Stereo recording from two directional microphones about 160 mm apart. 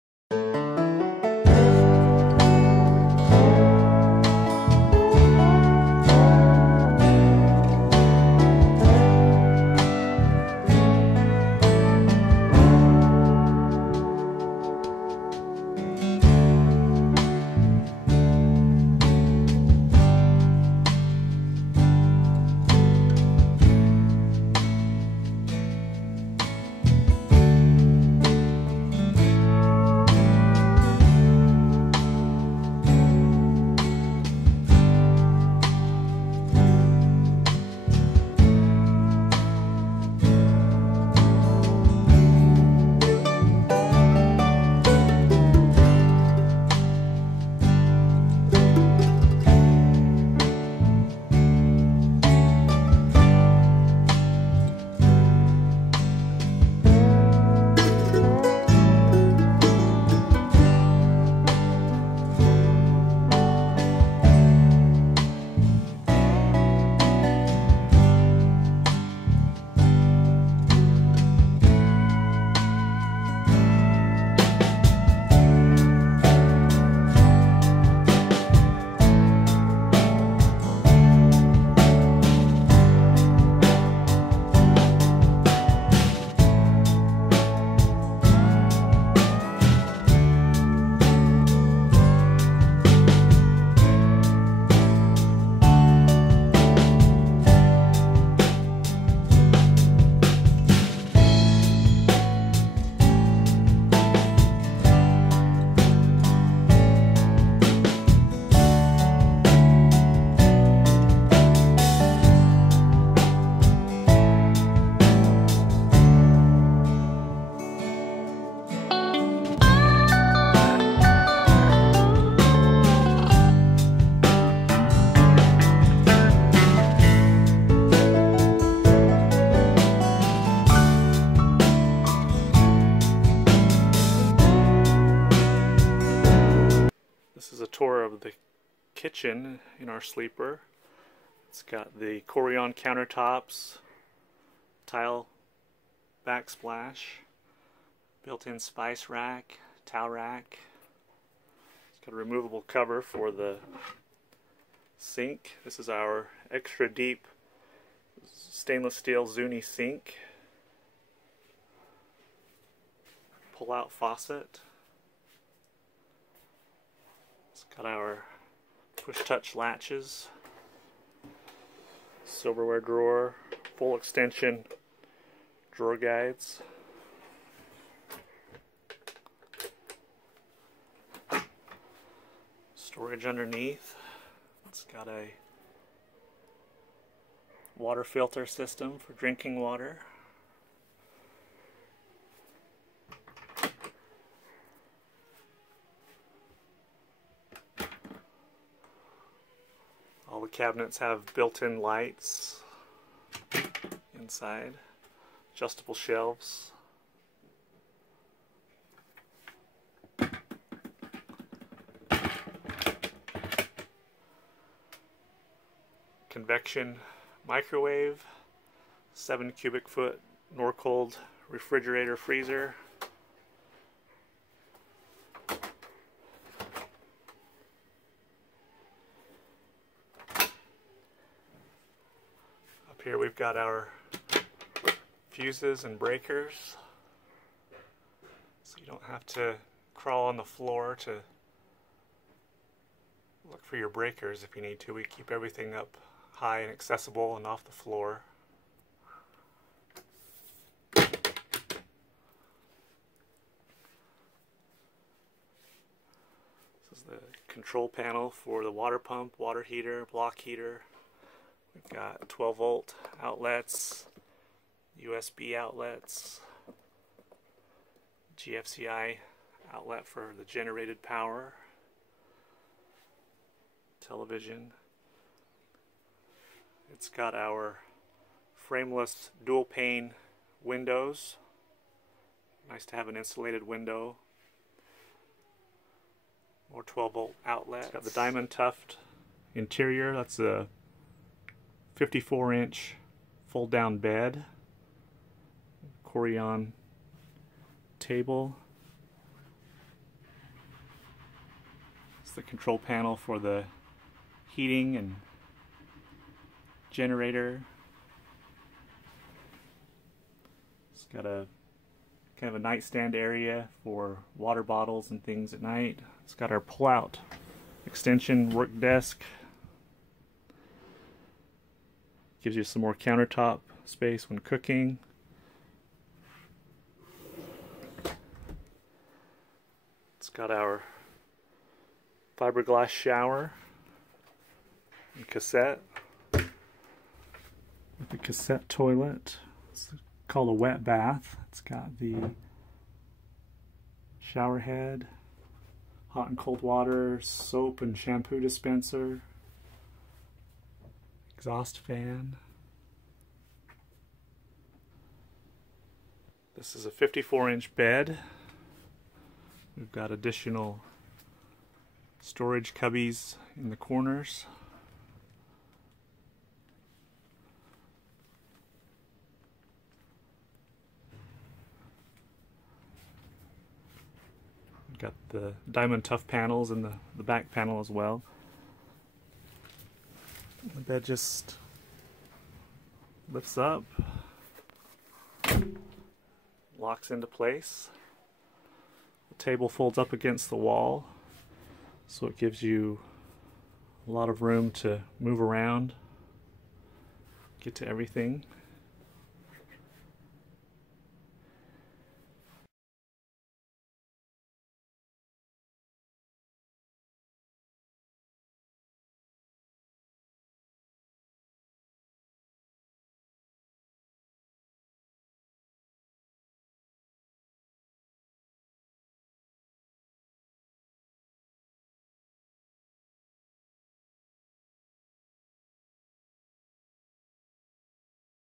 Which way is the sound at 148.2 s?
Centre (ahead or behind).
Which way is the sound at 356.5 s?
Centre (ahead or behind).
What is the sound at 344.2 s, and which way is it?
Speech, 15° right (ahead or behind).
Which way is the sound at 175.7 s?
5° right (ahead or behind).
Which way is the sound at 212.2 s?
5° left (ahead or behind).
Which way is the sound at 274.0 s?
10° right (ahead or behind).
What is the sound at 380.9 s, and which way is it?
Speech, 20° right (ahead or behind).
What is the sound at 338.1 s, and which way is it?
Speech, 10° right (ahead or behind).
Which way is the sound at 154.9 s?
5° right (ahead or behind).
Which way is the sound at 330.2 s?
5° right (ahead or behind).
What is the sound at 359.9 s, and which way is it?
Speech, 5° right (ahead or behind).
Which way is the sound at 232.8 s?
Centre (ahead or behind).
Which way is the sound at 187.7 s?
5° left (ahead or behind).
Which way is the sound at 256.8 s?
5° right (ahead or behind).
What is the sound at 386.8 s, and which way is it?
Speech, 10° right (ahead or behind).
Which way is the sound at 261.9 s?
Centre (ahead or behind).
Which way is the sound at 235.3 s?
5° right (ahead or behind).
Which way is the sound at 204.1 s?
Centre (ahead or behind).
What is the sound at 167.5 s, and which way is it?
Speech, centre (ahead or behind).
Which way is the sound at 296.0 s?
5° right (ahead or behind).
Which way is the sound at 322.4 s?
Centre (ahead or behind).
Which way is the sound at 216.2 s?
Centre (ahead or behind).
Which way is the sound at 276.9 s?
5° right (ahead or behind).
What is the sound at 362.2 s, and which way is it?
Speech, 5° right (ahead or behind).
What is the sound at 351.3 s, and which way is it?
Speech, centre (ahead or behind).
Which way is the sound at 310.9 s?
10° left (ahead or behind).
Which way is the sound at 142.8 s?
5° right (ahead or behind).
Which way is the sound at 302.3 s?
Centre (ahead or behind).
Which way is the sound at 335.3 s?
5° left (ahead or behind).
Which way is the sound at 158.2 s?
5° right (ahead or behind).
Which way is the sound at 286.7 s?
Centre (ahead or behind).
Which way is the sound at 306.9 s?
Centre (ahead or behind).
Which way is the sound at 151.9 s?
Centre (ahead or behind).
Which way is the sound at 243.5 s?
Centre (ahead or behind).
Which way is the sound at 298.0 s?
5° right (ahead or behind).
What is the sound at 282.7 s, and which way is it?
Speech, 5° right (ahead or behind).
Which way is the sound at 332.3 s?
5° right (ahead or behind).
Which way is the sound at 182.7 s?
5° right (ahead or behind).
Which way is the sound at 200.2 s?
Centre (ahead or behind).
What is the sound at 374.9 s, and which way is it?
Speech, 5° right (ahead or behind).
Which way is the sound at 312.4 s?
15° left (ahead or behind).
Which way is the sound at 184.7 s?
10° left (ahead or behind).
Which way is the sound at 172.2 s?
10° right (ahead or behind).